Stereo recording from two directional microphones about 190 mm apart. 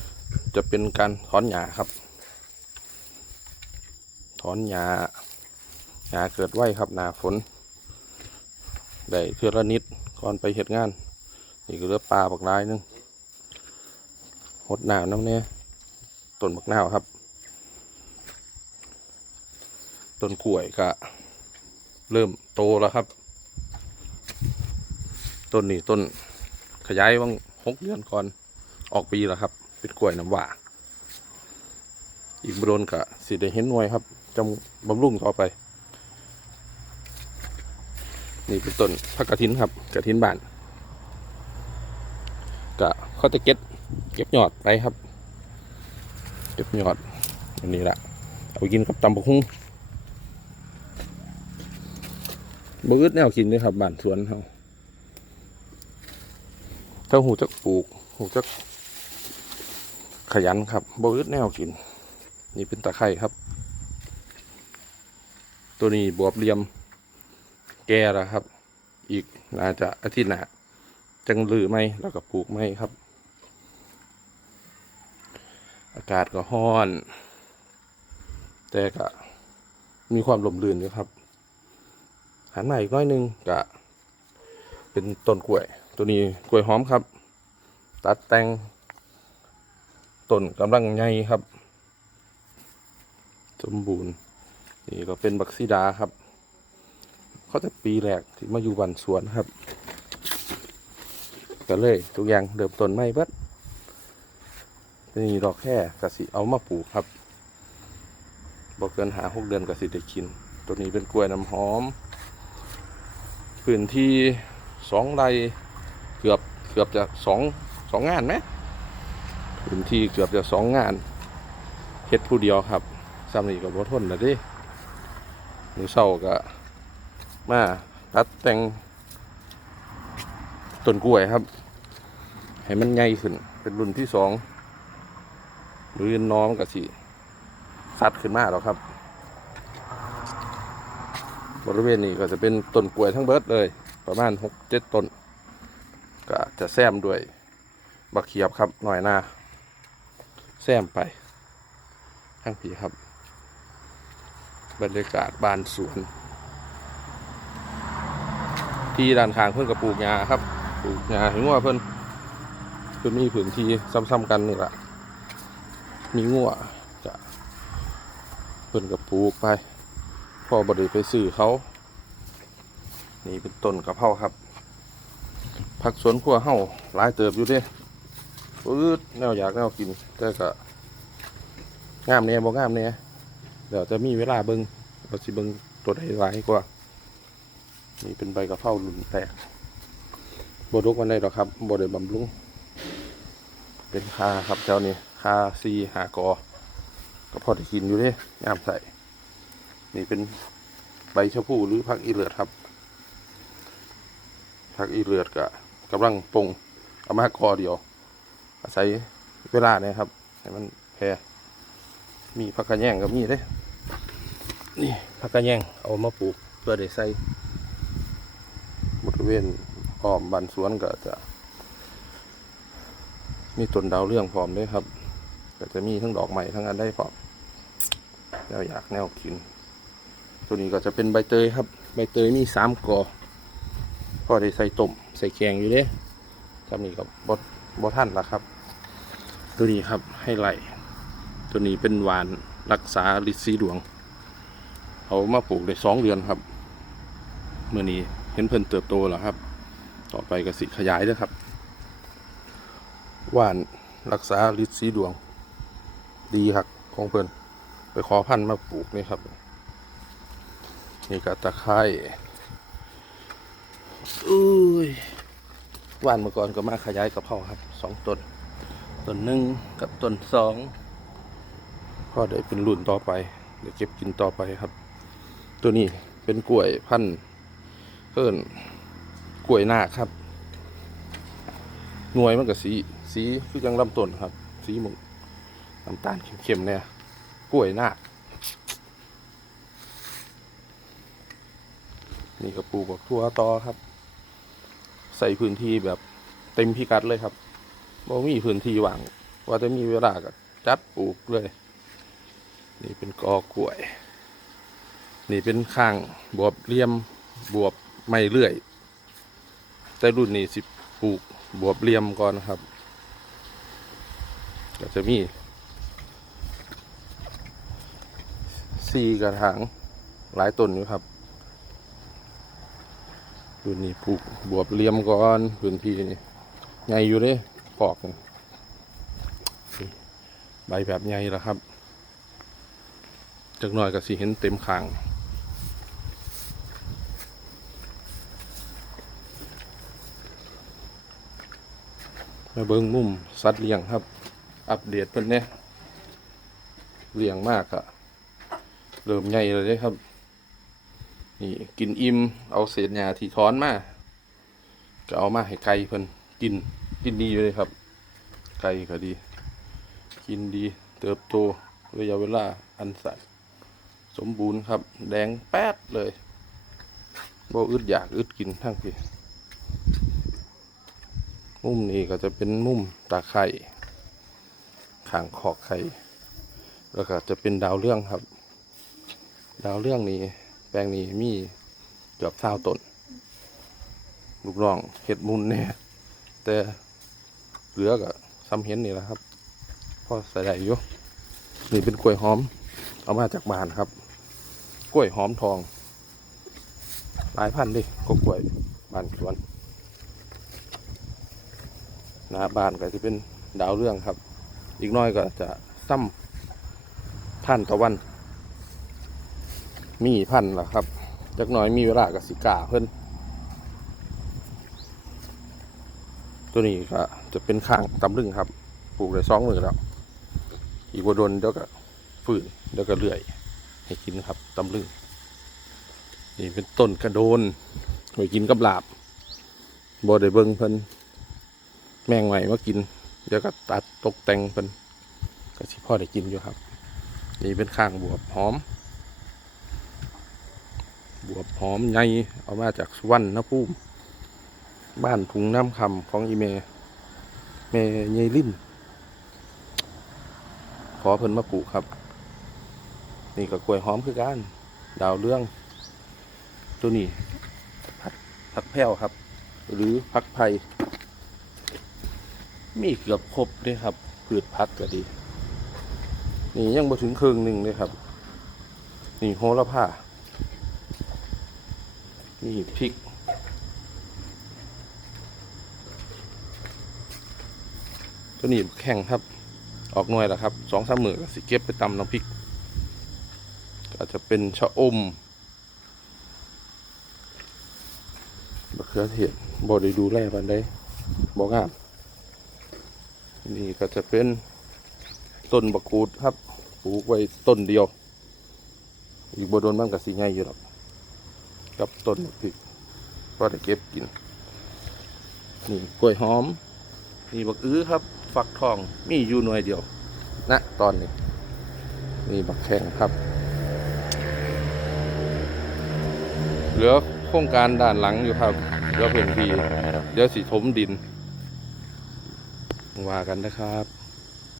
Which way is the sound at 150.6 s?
5° left (ahead or behind).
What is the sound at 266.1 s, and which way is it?
Speech, 20° left (ahead or behind).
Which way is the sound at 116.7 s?
5° left (ahead or behind).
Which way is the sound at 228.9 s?
10° left (ahead or behind).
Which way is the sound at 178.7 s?
15° left (ahead or behind).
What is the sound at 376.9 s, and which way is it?
Speech, 5° left (ahead or behind).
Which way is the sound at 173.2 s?
10° left (ahead or behind).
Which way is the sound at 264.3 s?
55° left (ahead or behind).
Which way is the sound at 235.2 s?
45° left (ahead or behind).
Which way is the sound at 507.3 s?
5° left (ahead or behind).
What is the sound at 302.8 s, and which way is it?
Speech, 5° left (ahead or behind).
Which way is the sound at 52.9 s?
60° left (ahead or behind).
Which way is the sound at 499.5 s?
20° left (ahead or behind).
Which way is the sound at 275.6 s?
15° left (ahead or behind).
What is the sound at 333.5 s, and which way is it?
Speech, 5° left (ahead or behind).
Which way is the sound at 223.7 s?
5° left (ahead or behind).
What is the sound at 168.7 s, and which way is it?
Speech, 20° left (ahead or behind).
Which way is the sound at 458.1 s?
10° left (ahead or behind).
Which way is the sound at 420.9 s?
20° left (ahead or behind).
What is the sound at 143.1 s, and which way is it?
Speech, 15° left (ahead or behind).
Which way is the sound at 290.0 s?
60° right (ahead or behind).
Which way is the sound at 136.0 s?
5° left (ahead or behind).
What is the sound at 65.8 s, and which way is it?
Speech, centre (ahead or behind).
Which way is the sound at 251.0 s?
15° left (ahead or behind).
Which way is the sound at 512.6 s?
25° left (ahead or behind).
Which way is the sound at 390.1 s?
5° right (ahead or behind).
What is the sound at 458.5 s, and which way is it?
Speech, 10° left (ahead or behind).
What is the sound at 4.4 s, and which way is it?
Speech, 10° left (ahead or behind).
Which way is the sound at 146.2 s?
15° left (ahead or behind).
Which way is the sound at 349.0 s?
5° left (ahead or behind).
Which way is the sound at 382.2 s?
5° left (ahead or behind).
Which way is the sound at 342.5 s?
10° left (ahead or behind).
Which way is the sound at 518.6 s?
25° left (ahead or behind).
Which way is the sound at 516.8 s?
5° left (ahead or behind).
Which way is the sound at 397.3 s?
5° left (ahead or behind).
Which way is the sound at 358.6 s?
5° right (ahead or behind).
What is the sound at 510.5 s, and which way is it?
Speech, 20° left (ahead or behind).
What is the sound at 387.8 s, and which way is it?
Speech, 5° left (ahead or behind).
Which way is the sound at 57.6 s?
20° left (ahead or behind).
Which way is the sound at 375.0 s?
10° left (ahead or behind).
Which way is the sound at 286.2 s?
5° left (ahead or behind).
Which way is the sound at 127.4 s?
10° left (ahead or behind).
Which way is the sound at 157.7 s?
15° left (ahead or behind).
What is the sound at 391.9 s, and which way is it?
Speech, 15° left (ahead or behind).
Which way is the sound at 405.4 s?
5° left (ahead or behind).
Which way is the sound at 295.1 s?
10° left (ahead or behind).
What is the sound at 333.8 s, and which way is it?
Speech, 5° left (ahead or behind).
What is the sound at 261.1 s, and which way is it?
Speech, 20° left (ahead or behind).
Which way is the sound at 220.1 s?
5° left (ahead or behind).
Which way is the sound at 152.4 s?
Centre (ahead or behind).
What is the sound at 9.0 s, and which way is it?
Speech, 5° left (ahead or behind).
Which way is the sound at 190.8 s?
30° left (ahead or behind).